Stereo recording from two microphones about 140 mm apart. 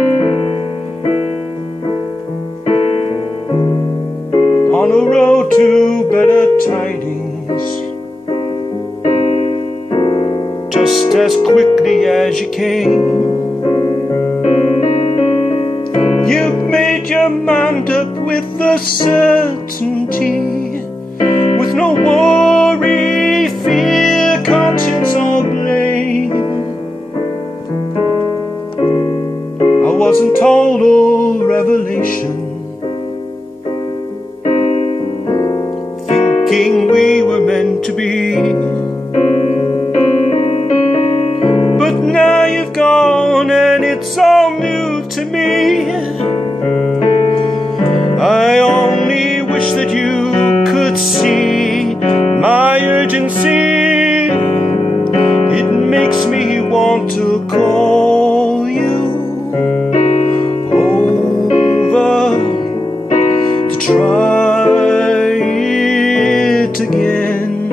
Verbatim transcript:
On the road to better tidings, just as quickly as you came. You've made your mind up with a certainty, with no worry, fear, conscience or blame. I wasn't told or revelation, thinking we were meant to be. But now you've gone and it's all new to me. I only wish that you could see my urgency. It makes me want to call you over to try it again.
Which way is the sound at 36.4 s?
Centre (ahead or behind).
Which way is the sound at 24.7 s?
80° left.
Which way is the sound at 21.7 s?
5° left (ahead or behind).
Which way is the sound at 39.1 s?
50° left (ahead or behind).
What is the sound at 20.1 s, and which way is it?
Music, 85° left.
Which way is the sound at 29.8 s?
10° left (ahead or behind).